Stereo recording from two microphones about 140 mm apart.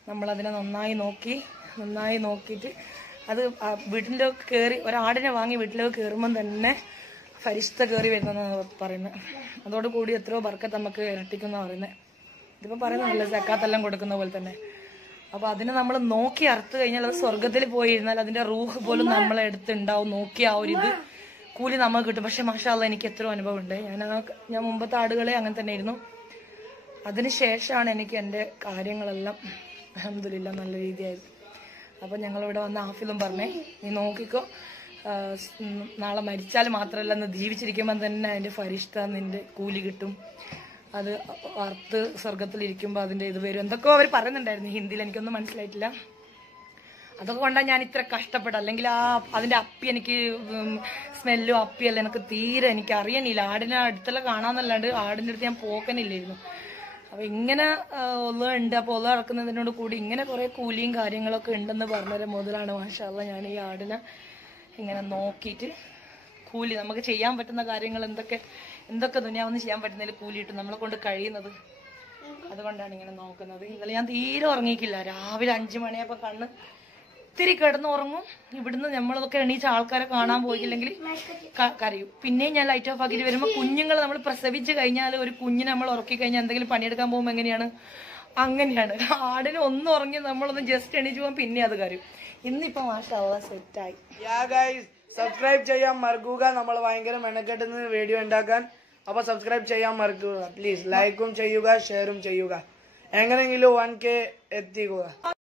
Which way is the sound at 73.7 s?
15° right (ahead or behind).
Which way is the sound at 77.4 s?
20° right (ahead or behind).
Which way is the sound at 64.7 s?
10° right (ahead or behind).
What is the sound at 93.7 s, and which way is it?
A man's voice, centre (ahead or behind).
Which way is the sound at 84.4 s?
10° right (ahead or behind).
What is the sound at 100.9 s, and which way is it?
A man's voice, 20° right (ahead or behind).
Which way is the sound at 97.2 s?
30° right (ahead or behind).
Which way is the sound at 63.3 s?
15° right (ahead or behind).